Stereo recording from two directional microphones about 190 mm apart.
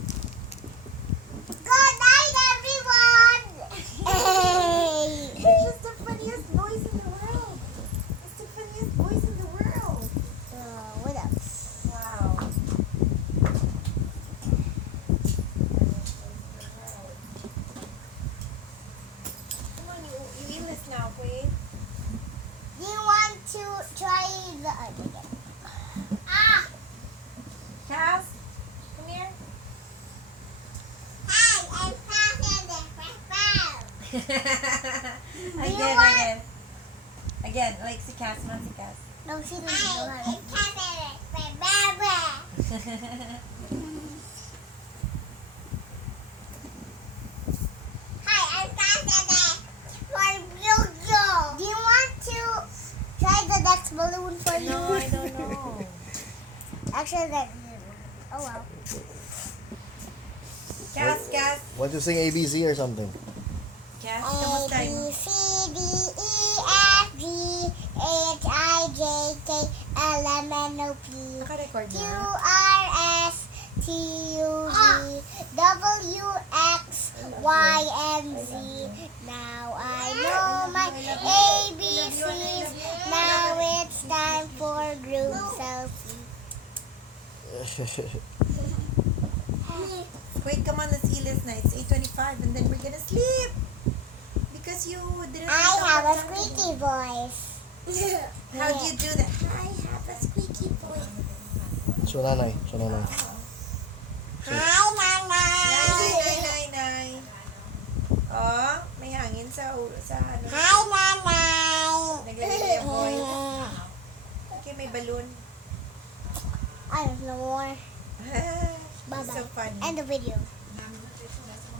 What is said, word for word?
Good night, everyone. Hey. It's just the funniest voice in the world. It's the funniest voice in the world. Uh, what else? Wow. Come on, you, you eat this now, please. Do you want to try the other one? Ah! Cass, come here. Hi, I'm Cass and the Again, want... again. Again, like si Cass, not si Cass. No, si Cass. I'm Cass and Hi, I'm Cass and the Do you want to try the next balloon for you? No, I don't know. Actually, that. Oh well. Cass, Cass. Why don't you sing A B C or something? Cass, kamusta? A B C D E F G H I J K L M N O P Q R S T U V W X Y and Z. Now I know my A B Cs. Now it's time for group selfie. Wait, come on, let's eat this night. It's eight twenty-five and then we're gonna sleep. Because you didn't I have a squeaky voice. How do you do that? I have a squeaky voice. Show nanay. Show nanay. Hi, nanay. Nay, nay, nay. Oh, may hangin sa sa ano. Hi, nanay. Naglagay yung voice. Okay, may balloon. I don't know more. Bye-bye. So funny. End the video.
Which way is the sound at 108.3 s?
50° right (ahead or behind).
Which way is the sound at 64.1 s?
55° right (ahead or behind).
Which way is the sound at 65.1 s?
5° right (ahead or behind).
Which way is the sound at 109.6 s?
50° right (ahead or behind).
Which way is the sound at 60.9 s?
55° right (ahead or behind).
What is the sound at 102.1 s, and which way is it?
Speech, 25° left (ahead or behind).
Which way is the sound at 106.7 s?
50° right (ahead or behind).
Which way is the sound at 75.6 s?
10° right (ahead or behind).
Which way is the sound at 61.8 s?
15° left (ahead or behind).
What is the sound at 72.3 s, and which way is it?
Child singing, 10° right (ahead or behind).